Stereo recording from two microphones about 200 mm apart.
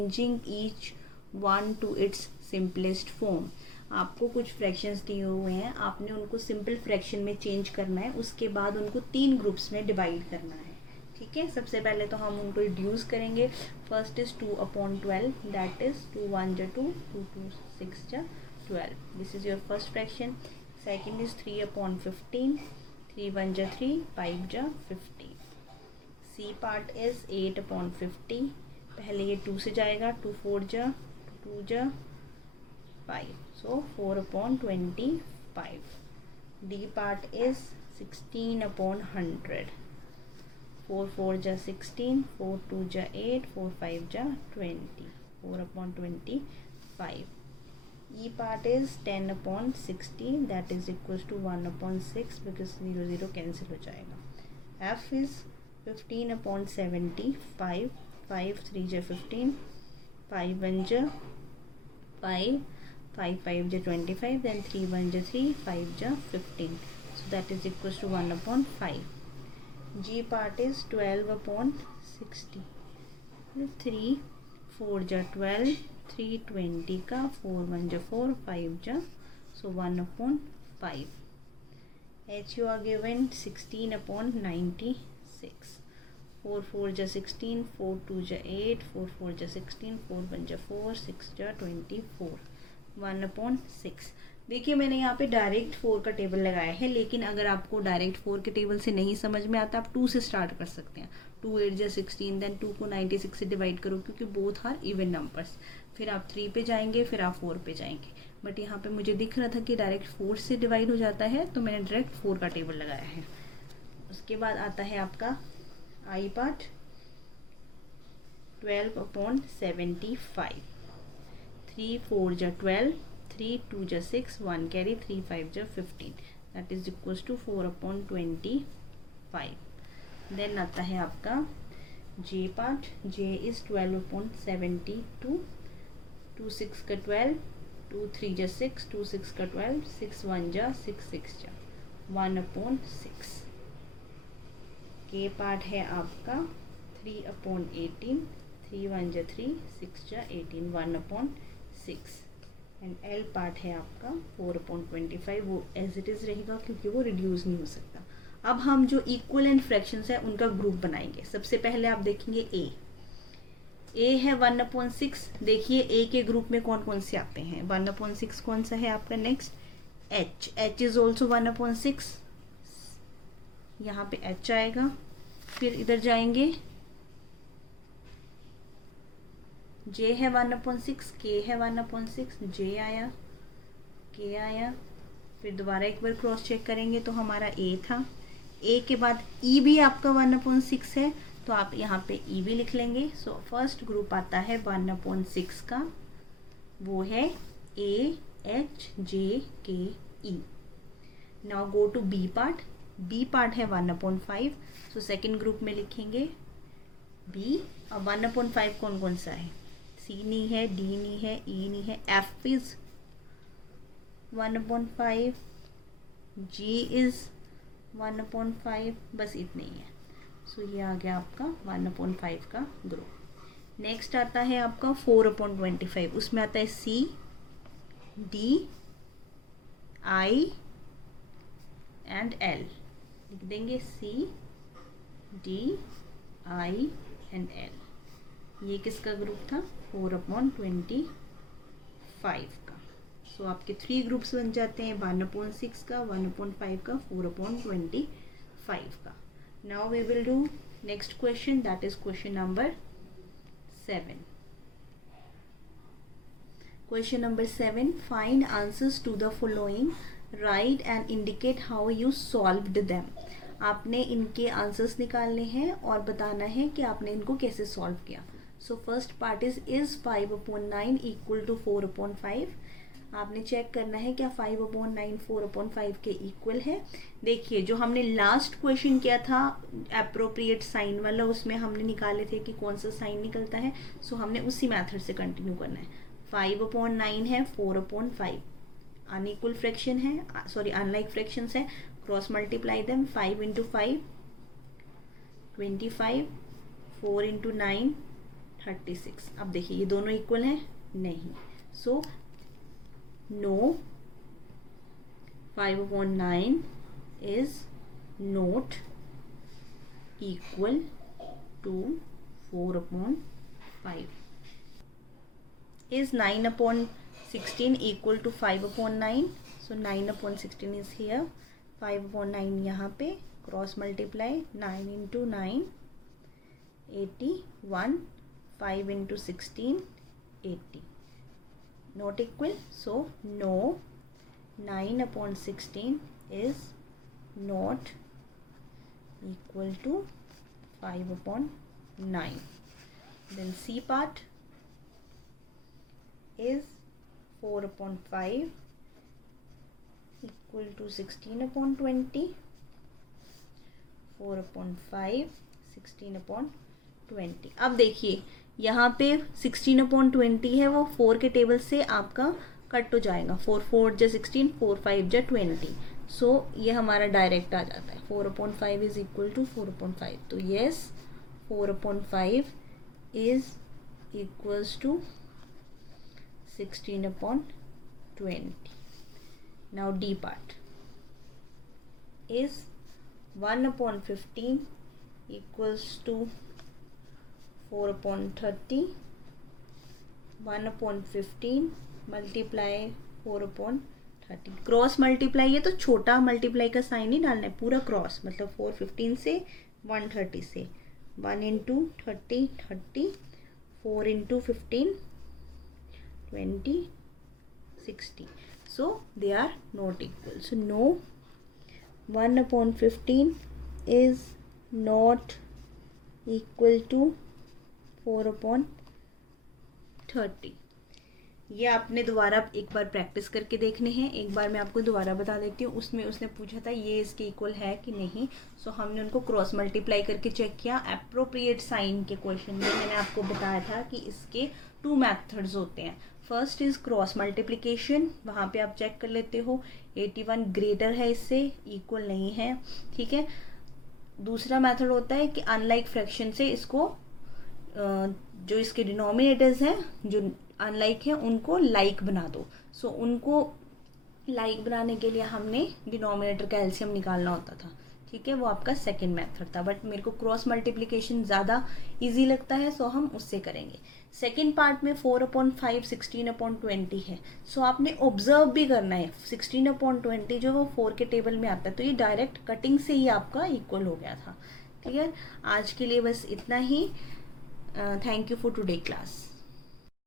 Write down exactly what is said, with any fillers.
arranging each one to its simplest form. आपको कुछ fractions दिए हुए हैं, आपने उनको सिंपल फ्रैक्शन में चेंज करना है, उसके बाद उनको तीन ग्रुप्स में डिवाइड करना है. ठीक है, सबसे पहले तो हम उनको रिड्यूस करेंगे. First is two upon twelve, that is to one जा टू, टू टू सिक्स जा twelve. This is your first fraction. Second is three upon fifteen, three one जा थ्री, फाइव जा fifteen. C part is eight upon fifty. पहले ये to से जाएगा, to four जा, to जा five, so four upon twenty-five. D part is sixteen upon one hundred. four four ja sixteen, four two ja eight, four five ja twenty. four upon twenty-five. E part is ten upon sixty, that is equals to one upon six because zero zero cancel हो जाएगा. F is fifteen upon seventy-five. five three ja fifteen, five one ja five, five five ja twenty-five, then three one ja three, five ja fifteen, so that is equals to one upon five. G part is twelve upon sixty. three four ja twelve, three twenty का, four one ja four, five ja, so one upon five. H you are given sixteen upon ninety-six. four four ja sixteen, four two ja eight, four four ja sixteen, four one ja four, six ja twenty-four. One upon six. देखिए मैंने यहाँ पे direct four का table लगाया है, लेकिन अगर आपको डायरेक्ट फोर के टेबल से नहीं समझ में आता, आप टू से स्टार्ट कर सकते हैं. टू एट जा सिक्सटीन, देन टू को नाइन्टी सिक्स से डिवाइड करो क्योंकि बोथ आर इवन नंबर्स. फिर आप थ्री पे जाएंगे, फिर आप फोर पे जाएंगे. बट यहाँ पे मुझे दिख रहा था कि डायरेक्ट फोर से डिवाइड हो जाता है, तो मैंने डायरेक्ट फोर का टेबल लगाया है. उसके बाद आता है आपका आई part. Twelve upon seventy five. Three four जा ट्वेल्व, थ्री टू जा six, one carry, three five जा fifteen, that is equals to four upon twenty five. Then आता है आपका जे part. J is twelve upon seventy two. To six का twelve, to three जा six, to six का twelve, six one जा six, six जा one upon six. के part है आपका three upon eighteen. Three one जा थ्री, सिक्स जा eighteen, one upon six. And L part है आपका फोर अपॉन ट्वेंटी फाइव. वो एज इट इज़ रहेगा क्योंकि वो रिड्यूस नहीं हो सकता. अब हम जो इक्वलेंट फ्रैक्शंस है उनका ग्रुप बनाएंगे. सबसे पहले आप देखेंगे ए. ए है वन अपॉन सिक्स. देखिए ए के ग्रुप में कौन कौन से आते हैं. वन अपॉन सिक्स कौन सा है आपका next? H. H is also one upon six. यहाँ पे एच आएगा. फिर इधर जाएंगे, जे है वन अपॉन सिक्स, के है वन अपॉन सिक्स, जे आया, के आया. फिर दोबारा एक बार क्रॉस चेक करेंगे तो हमारा ए था. ए के बाद ई भी आपका वन अपॉन सिक्स है, तो आप यहाँ पे ई भी लिख लेंगे. सो फर्स्ट ग्रुप आता है वन अपॉन सिक्स का, वो है ए एच जे के ई. Now go to be part. B part है one upon five. So second group में लिखेंगे बी. अब वन अपॉन फाइव कौन कौन सा है? सी नहीं है, डी नहीं है, ई नहीं है. F is one upon five, ji is one upon five, बस इतना ही है. सो so, ये आ गया आपका वन अपॉन फाइव का ग्रुप. नेक्स्ट आता है आपका फोर अपॉन ट्वेंटी फाइव. उसमें आता है सी, डी, आई एंड एल. लिख देंगे सी, डी, आई एंड एल. ये किसका ग्रुप था? फोर अपॉन ट्वेंटी फाइव का. सो so, आपके थ्री ग्रुप्स बन जाते हैं, वन अपॉन सिक्स का, वन अपॉन फाइव का, फोर अपॉन ट्वेंटी फाइव का. Now we will do next question, that is question number seven. Question number seven. Find answers to the following. Write and indicate how you solved them. आपने इनके answers निकालने हैं और बताना है कि आपने इनको कैसे सॉल्व किया. So first part is is five upon nine equal to four upon five. आपने चेक करना है क्या five upon nine four upon five के इक्वल है. देखिए जो हमने लास्ट क्वेश्चन किया था एप्रोप्रिएट साइन वाला, उसमें हमने निकाले थे कि कौन सा साइन निकलता है. सो so, हमने उसी मेथड से कंटिन्यू करना है. फाइव अपॉन नाइन है, four upon five unequal fraction है, सॉरी अनलाइक फ्रैक्शंस है. Cross multiply them. Five into five twenty five, four into nine thirty six. अब देखिए ये दोनों इक्वल हैं नहीं. So no five upon nine is not equal to four upon five. Is nine upon sixteen equal to five upon nine? So nine upon sixteen is here. five upon nine यहाँ पे. Cross multiply. nine into nine eighty-one. five into sixteen eighty. Not equal. So no, nine upon sixteen is not equal to five upon nine. Then C part is four upon five equal to sixteen upon twenty. four upon five, sixteen upon twenty. अब देखिए यहाँ पे sixteen upon twenty है, वो four के table से आपका cut हो जाएगा. फोर फोर जा सिक्सटीन, फोर फाइव जा ट्वेंटी. सो ये हमारा डायरेक्ट आ जाता है. Four upon five is equal to four upon five. तो yes four upon five is equals to sixteen upon twenty. Now D part is one upon fifteen equals to four upon thirty. one upon fifteen multiply four upon thirty. Cross multiply है तो छोटा multiply का sign ही डालना है, पूरा cross. मतलब four fifteen से one thirty से. One into thirty thirty, four into fifteen twenty, sixty. So they are not equal. So no, one upon fifteen is not equal to four upon thirty. ये आपने दोबारा एक बार practice करके देखने हैं. एक बार मैं आपको दोबारा बता देती हूँ. उसमें उसने पूछा था ये इसके इक्वल है कि नहीं. सो so, हमने उनको क्रॉस मल्टीप्लाई करके चेक किया. एप्रोप्रिएट साइन के क्वेश्चन में मैंने आपको बताया था कि इसके टू मेथड्स होते हैं. First is cross multiplication. वहाँ पे आप चेक कर लेते हो इक्यासी ग्रेटर है इससे, इक्वल नहीं है. ठीक है. दूसरा मेथड होता है कि अनलाइक फ्रैक्शन से इसको जो इसके डिनोमिनेटर्स हैं जो अनलाइक है उनको लाइक बना दो. सो so, उनको लाइक बनाने के लिए हमने डिनोमिनेटर का एलसीएम निकालना होता था. ठीक है. वो आपका सेकंड मेथड था. बट मेरे को क्रॉस मल्टीप्लिकेशन ज़्यादा इजी लगता है, सो so हम उससे करेंगे. सेकेंड पार्ट में four upon five sixteen upon twenty है. सो so आपने ऑब्जर्व भी करना है. सिक्सटीन अपॉन ट्वेंटी जो वो फोर के टेबल में आता है, तो ये डायरेक्ट कटिंग से ही आपका इक्वल हो गया था. ठीक है. आज के लिए बस इतना ही. Thank you for today class.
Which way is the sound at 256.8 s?
55° left (ahead or behind).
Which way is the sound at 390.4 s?
65° left (ahead or behind).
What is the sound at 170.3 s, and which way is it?
Speech, 50° left (ahead or behind).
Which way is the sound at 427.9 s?
40° left (ahead or behind).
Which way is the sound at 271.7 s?
50° left (ahead or behind).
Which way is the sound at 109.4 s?
50° left (ahead or behind).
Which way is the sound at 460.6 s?
45° left (ahead or behind).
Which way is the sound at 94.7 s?
40° left (ahead or behind).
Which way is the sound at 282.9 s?
50° left (ahead or behind).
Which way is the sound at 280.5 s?
50° left (ahead or behind).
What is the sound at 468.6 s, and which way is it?
A woman's voice, 55° left (ahead or behind).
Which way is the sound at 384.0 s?
60° left (ahead or behind).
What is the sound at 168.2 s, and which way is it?
Speech, 45° left (ahead or behind).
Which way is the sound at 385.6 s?
55° left (ahead or behind).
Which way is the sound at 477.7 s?
50° left (ahead or behind).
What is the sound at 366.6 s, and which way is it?
A woman's voice, 60° left (ahead or behind).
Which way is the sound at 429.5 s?
45° left (ahead or behind).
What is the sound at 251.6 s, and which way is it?
Speech, 55° left (ahead or behind).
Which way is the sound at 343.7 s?
65° left (ahead or behind).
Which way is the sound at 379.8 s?
65° left (ahead or behind).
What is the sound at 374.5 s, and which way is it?
A woman's voice, 60° left (ahead or behind).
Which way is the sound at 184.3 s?
55° left (ahead or behind).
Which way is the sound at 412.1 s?
55° left (ahead or behind).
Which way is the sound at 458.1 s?
50° left (ahead or behind).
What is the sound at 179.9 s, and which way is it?
A woman's voice, 55° left (ahead or behind).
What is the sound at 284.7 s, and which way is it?
A woman's voice, 50° left (ahead or behind).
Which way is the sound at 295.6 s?
55° left (ahead or behind).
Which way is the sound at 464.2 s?
50° left (ahead or behind).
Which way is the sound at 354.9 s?
60° left (ahead or behind).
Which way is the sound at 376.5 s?
60° left (ahead or behind).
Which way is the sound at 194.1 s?
55° left (ahead or behind).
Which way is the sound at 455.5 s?
50° left (ahead or behind).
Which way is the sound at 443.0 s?
45° left (ahead or behind).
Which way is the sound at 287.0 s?
50° left (ahead or behind).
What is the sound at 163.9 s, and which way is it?
A woman's voice, 60° left (ahead or behind).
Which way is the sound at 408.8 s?
60° left (ahead or behind).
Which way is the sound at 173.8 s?
55° left (ahead or behind).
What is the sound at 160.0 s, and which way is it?
A woman's voice, 60° left (ahead or behind).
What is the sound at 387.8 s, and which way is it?
A woman's voice, 65° left (ahead or behind).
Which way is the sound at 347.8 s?
60° left (ahead or behind).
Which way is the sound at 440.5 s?
45° left (ahead or behind).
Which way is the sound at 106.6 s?
60° left (ahead or behind).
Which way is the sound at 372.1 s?
60° left (ahead or behind).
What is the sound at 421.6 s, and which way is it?
Speech, 50° left (ahead or behind).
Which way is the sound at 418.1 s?
50° left (ahead or behind).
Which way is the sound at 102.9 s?
55° left (ahead or behind).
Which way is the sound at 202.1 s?
60° left (ahead or behind).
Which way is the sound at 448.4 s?
40° left (ahead or behind).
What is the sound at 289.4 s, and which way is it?
A woman's voice, 50° left (ahead or behind).